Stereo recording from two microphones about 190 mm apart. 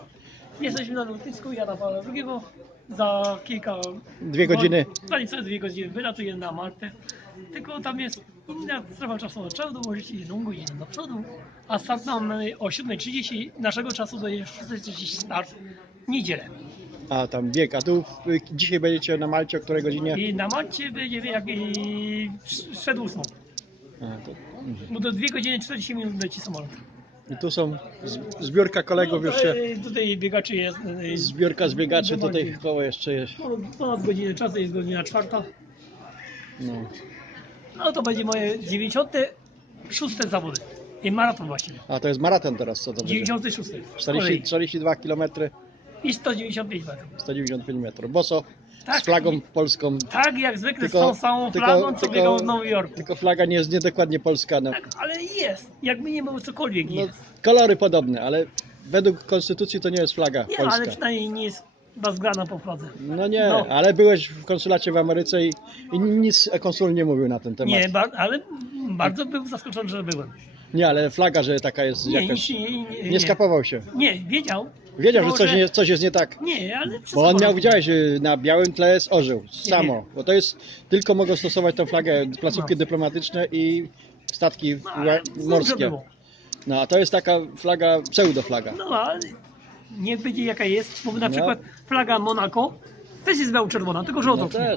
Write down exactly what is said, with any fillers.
Jesteśmy na lotnisku, ja na Pawła drugiego. Za kilka... Dwie godziny. Za niecałe dwie godziny wylatuję na Maltę. Tylko tam jest inna strefa czasu od przodu, możecie jedną godzinę do przodu. A start mamy o siódma trzydzieści, naszego czasu to jest szósta trzydzieści start w niedzielę. A tam bieg, a tu dzisiaj będziecie na Malcie o której godzinie? I na Malcie będzie jak i przed ósmą. A, to... Bo do dwie godziny czterdzieści minut leci samolot. I tu są zbiórka kolegów, no, już się... Tutaj biegaczy jest... Zbiórka z biegaczy, tutaj chyba jeszcze jest. No, ponad godzinę czasu, jest godzina czwarta. No. No to będzie moje dziewięćdziesiąte szóste zawody. I maraton właśnie. A to jest maraton teraz, co to będzie? dziewięćdziesiąty szósty. czterdzieści, czterdzieści dwa kilometry. I sto dziewięćdziesiąt pięć metrów. sto dziewięćdziesiąt pięć metrów. Boso, tak, z flagą polską. Tak, jak zwykle tylko, z tą samą flagą, tylko, co biegał w Nowym Jorku. Tylko flaga nie jest niedokładnie polska. No. Tak, ale jest. Jakby nie było cokolwiek no, jest. Kolory podobne, ale według konstytucji to nie jest flaga nie, polska. Ale przynajmniej nie jest bazgrana po fladze. No nie, no. Ale byłeś w konsulacie w Ameryce i, i nic konsul nie mówił na ten temat. Nie, ba ale bardzo był zaskoczony, że byłem. Nie, ale flaga, że taka jest nie, jakaś... Nie, nie, nie, nie. nie skapował się. Nie, wiedział. Wiedział, że coś, nie, coś jest nie tak. Nie, ale... Bo on miał, widziałeś, że na białym tle jest orzeł. Samo. Nie, nie. Bo to jest... Tylko mogą stosować tą flagę placówki no. dyplomatyczne i statki no, morskie. No, a to jest taka flaga, pseudoflaga. No, ale niech będzie jaka jest. Bo na no. przykład flaga Monako też jest biało-czerwona, tylko że odwrotnie. No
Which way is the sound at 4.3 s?
90° right.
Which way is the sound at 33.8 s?
45° left (ahead or behind).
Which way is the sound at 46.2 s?
5° right (ahead or behind).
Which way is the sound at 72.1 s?
10° right (ahead or behind).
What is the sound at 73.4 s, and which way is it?
Speech, 25° right (ahead or behind).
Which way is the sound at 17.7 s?
25° right (ahead or behind).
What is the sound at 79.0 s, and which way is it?
A man's voice, 35° right (ahead or behind).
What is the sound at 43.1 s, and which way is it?
A man's voice, 10° right (ahead or behind).